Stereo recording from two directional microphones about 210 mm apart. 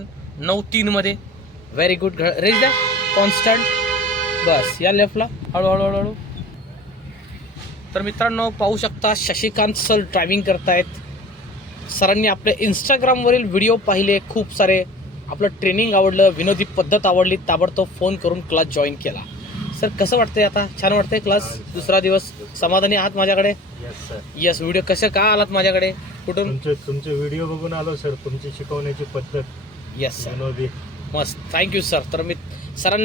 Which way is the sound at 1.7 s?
45° left (ahead or behind).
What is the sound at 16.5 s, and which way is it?
Speech, 40° left (ahead or behind).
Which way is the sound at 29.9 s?
45° left (ahead or behind).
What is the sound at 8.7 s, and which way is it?
Speech, 35° left (ahead or behind).